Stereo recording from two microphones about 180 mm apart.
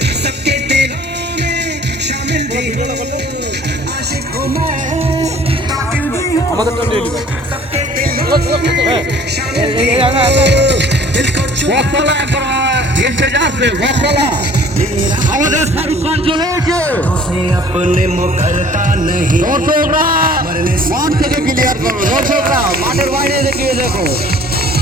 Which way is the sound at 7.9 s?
55° right (ahead or behind).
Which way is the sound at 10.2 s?
70° right (ahead or behind).